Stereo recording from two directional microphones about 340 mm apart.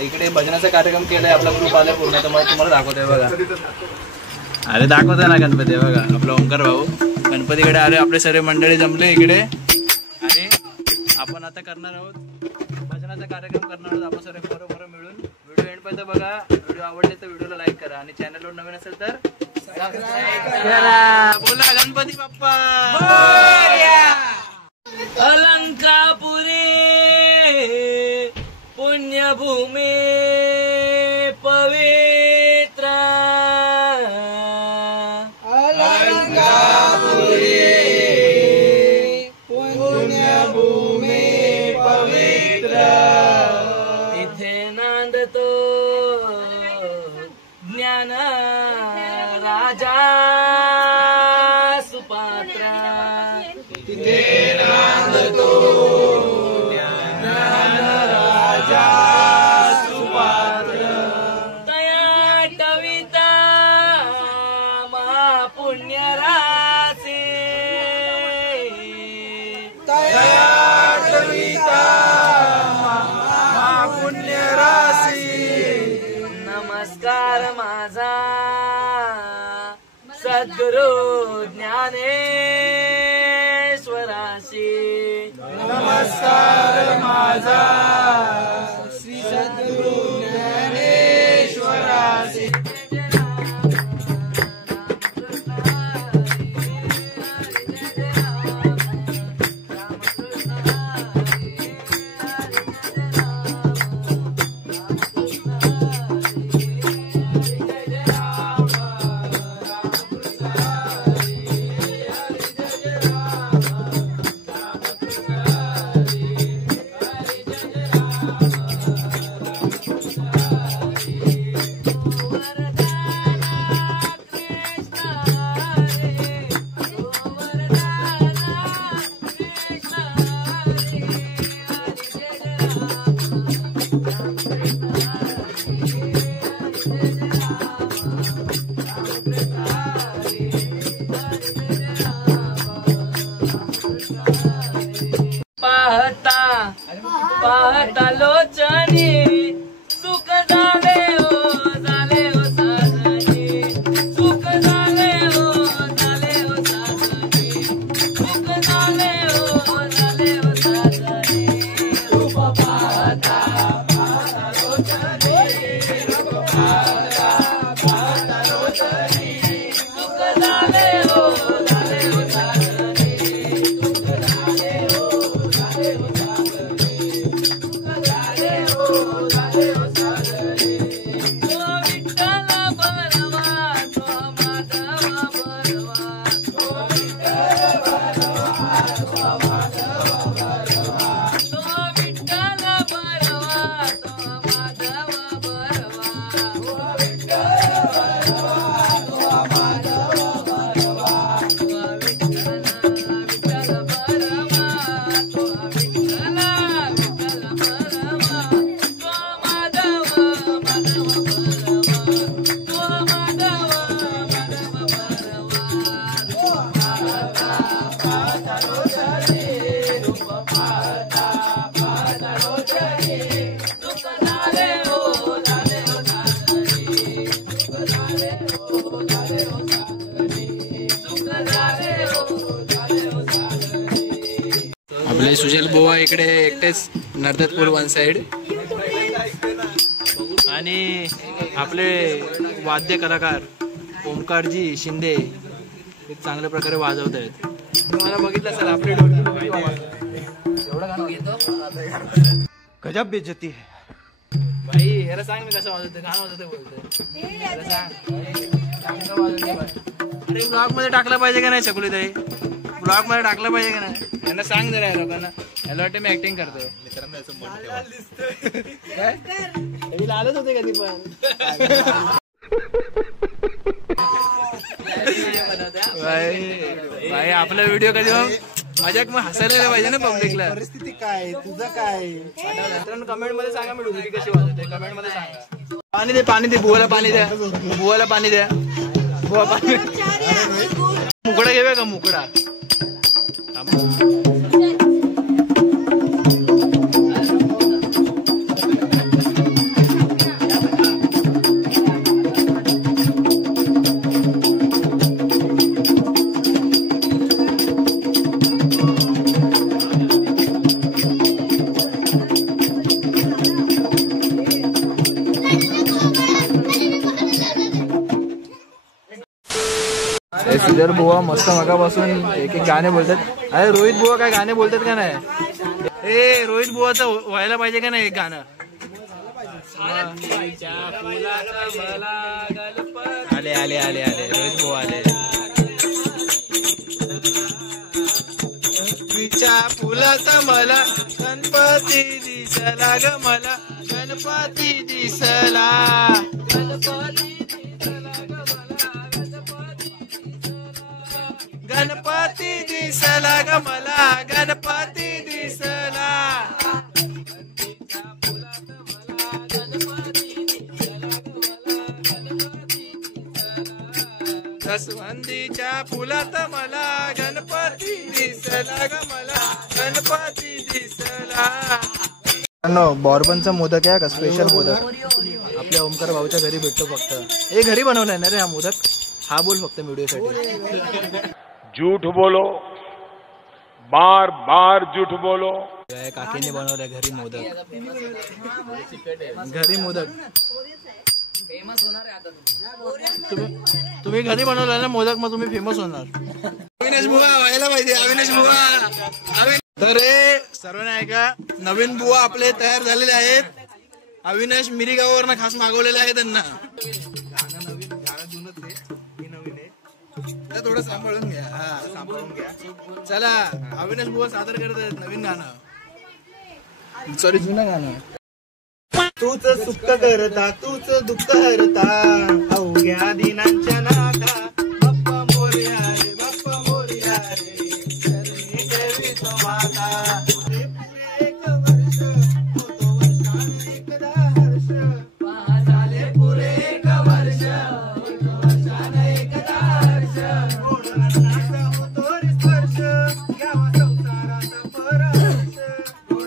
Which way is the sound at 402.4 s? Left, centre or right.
Centre.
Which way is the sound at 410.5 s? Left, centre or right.
Left.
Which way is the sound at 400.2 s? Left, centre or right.
Centre.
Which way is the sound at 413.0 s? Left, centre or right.
Left.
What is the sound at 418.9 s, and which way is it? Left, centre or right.
Speech, centre.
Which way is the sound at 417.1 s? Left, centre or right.
Left.